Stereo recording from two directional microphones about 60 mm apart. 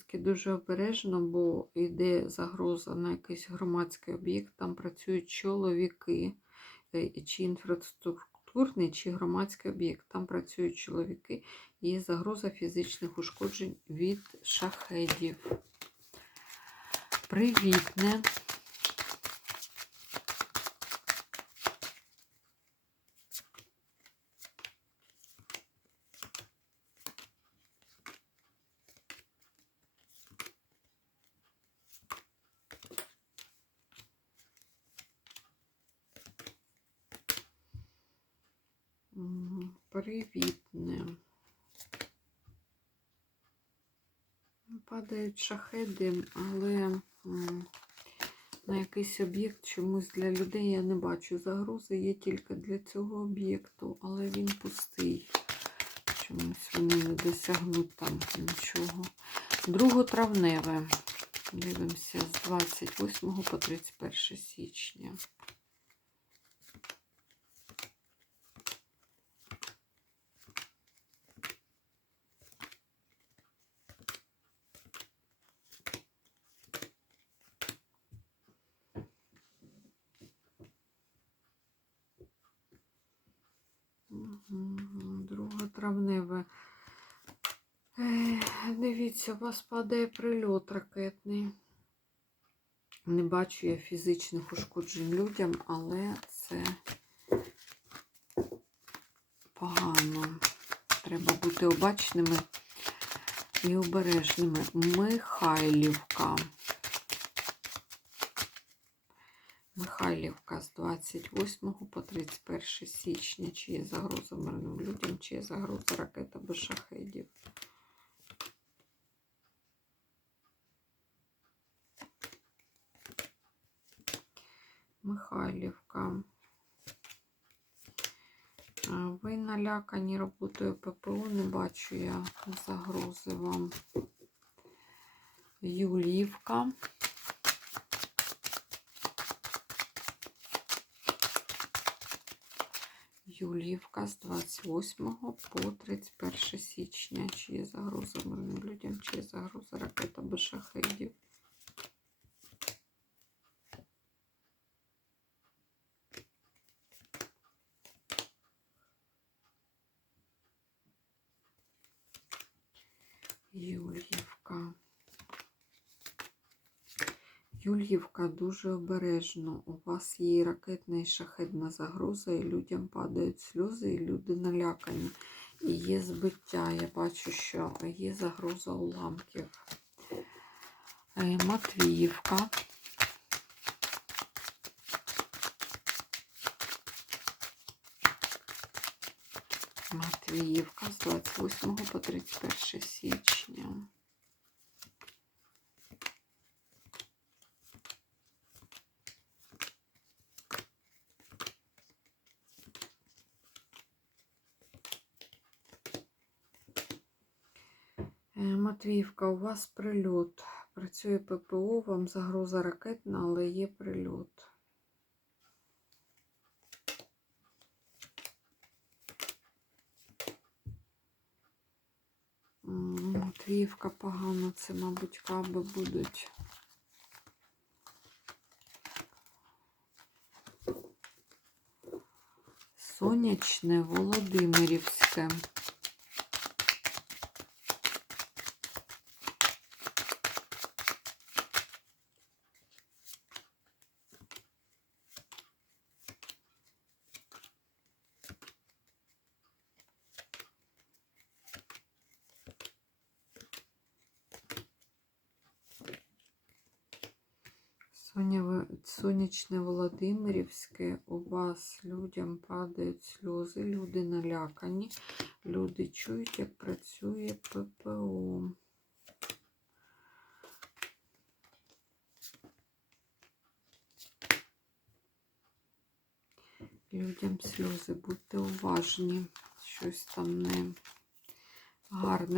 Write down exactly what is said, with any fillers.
Дуже обережно, бо йде загроза на якийсь громадський об'єкт, там працюють чоловіки, чи інфраструктурний, чи громадський об'єкт, там працюють чоловіки, є загроза фізичних ушкоджень від шахедів. Привітне. Привітне. Падають шахеди, але на якийсь об'єкт чомусь для людей я не бачу загрози, є тільки для цього об'єкту, але він пустий. Чомусь вони не досягнуть там нічого. Друготравневе. Дивимося з двадцять восьмого по тридцять перше січня. Друготравневе. Дивіться, у вас падає прильот ракетний. Не бачу я фізичних ушкоджень людям, але це погано. Треба бути обачними і обережними. Михайлівка. Михайлівка з двадцять восьмого по тридцять перше січня. Чи є загроза мирним людям, чи є загроза ракета без шахедів. Михайлівка. Ви налякані роботою ППО, не бачу я загрози вам. Юлівка. Юлівка з двадцять восьмого по тридцять перше січня. Чи є загроза мирним людям, чи є загроза ракета без шахедів. Юлівка. Юлівка, дуже обережно. У вас є ракетна і шахедна загроза, і людям падають сльози, і люди налякані. І є збиття. Я бачу, що є загроза уламків. Матвіївка. Матвіївка з двадцять восьмого по тридцять перше січня. Матвіївка, у вас прильот. Працює ППО, вам загроза ракетна, але є прильот. Матвіївка погано, це, мабуть, каби будуть. Сонячне, Володимирівське. Сонячне Володимирівське, у вас людям падають сльози, люди налякані, люди чують, як працює ППО. Людям сльози, будьте уважні, щось там не гарне.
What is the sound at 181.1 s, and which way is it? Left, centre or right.
Speech, left.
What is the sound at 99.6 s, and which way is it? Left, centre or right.
Speech, left.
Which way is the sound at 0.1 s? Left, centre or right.
Left.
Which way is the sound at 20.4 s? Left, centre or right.
Left.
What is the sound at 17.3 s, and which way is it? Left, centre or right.
Speech, left.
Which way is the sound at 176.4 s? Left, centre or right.
Left.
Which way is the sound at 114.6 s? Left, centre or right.
Centre.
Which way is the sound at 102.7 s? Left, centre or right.
Left.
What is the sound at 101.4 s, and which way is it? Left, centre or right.
Speech, left.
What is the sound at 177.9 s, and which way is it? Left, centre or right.
Speech, left.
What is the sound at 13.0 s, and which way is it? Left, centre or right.
Speech, centre.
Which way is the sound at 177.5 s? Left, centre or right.
Left.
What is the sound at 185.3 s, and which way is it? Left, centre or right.
Shuffling cards, left.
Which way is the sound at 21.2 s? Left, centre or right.
Left.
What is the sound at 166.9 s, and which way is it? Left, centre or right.
Chopping, centre.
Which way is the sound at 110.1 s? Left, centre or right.
Centre.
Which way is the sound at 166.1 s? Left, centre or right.
Centre.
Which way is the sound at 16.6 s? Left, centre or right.
Left.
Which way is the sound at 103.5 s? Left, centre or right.
Left.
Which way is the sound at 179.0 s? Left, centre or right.
Centre.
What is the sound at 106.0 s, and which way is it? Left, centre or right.
Shuffling cards, centre.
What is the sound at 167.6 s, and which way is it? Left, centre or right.
Speech, left.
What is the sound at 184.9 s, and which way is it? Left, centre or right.
Shuffling cards, left.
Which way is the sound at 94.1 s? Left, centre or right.
Left.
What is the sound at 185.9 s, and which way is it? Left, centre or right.
Shuffling cards, left.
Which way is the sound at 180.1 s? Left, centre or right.
Left.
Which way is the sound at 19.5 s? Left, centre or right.
Left.